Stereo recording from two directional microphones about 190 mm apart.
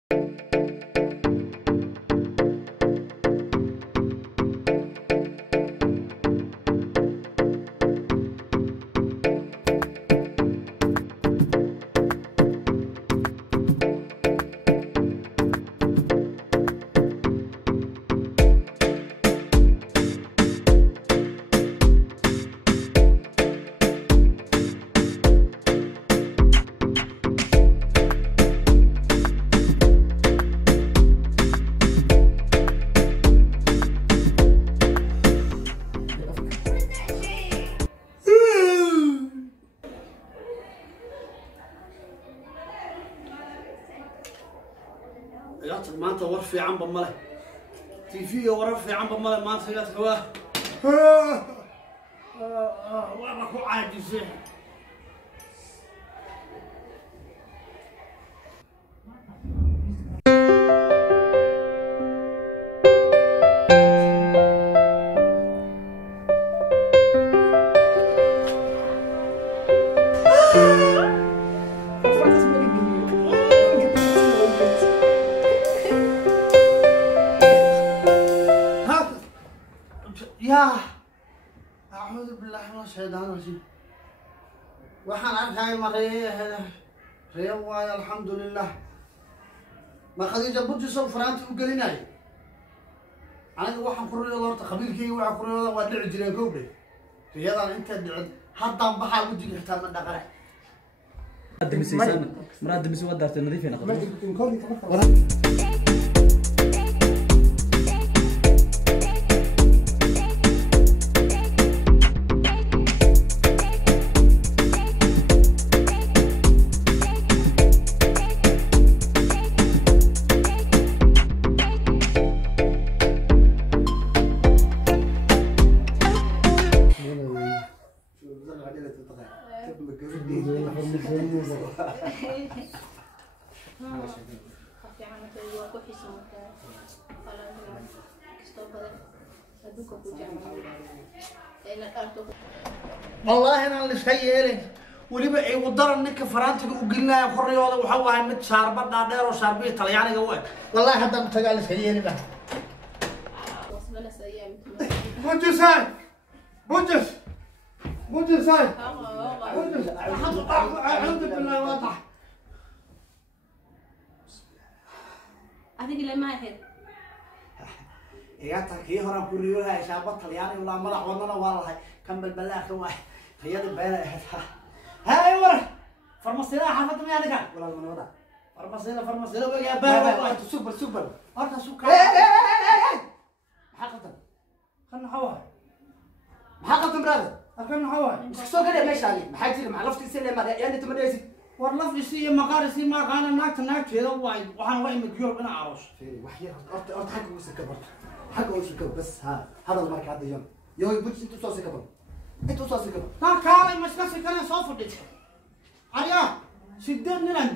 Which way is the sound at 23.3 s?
Centre (ahead or behind).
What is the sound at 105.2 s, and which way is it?
Music, centre (ahead or behind).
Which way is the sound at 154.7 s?
5° right (ahead or behind).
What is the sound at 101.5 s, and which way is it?
A man's voice, 55° left (ahead or behind).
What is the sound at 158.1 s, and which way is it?
Speech, 40° left (ahead or behind).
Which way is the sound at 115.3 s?
Centre (ahead or behind).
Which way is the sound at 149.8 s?
5° right (ahead or behind).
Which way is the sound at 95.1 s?
5° left (ahead or behind).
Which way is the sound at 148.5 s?
10° left (ahead or behind).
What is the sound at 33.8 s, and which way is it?
Music, centre (ahead or behind).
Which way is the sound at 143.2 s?
5° left (ahead or behind).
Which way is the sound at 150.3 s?
5° left (ahead or behind).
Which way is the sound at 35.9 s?
Centre (ahead or behind).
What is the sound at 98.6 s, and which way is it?
A man's voice, 10° left (ahead or behind).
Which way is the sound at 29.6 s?
Centre (ahead or behind).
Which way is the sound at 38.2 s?
Centre (ahead or behind).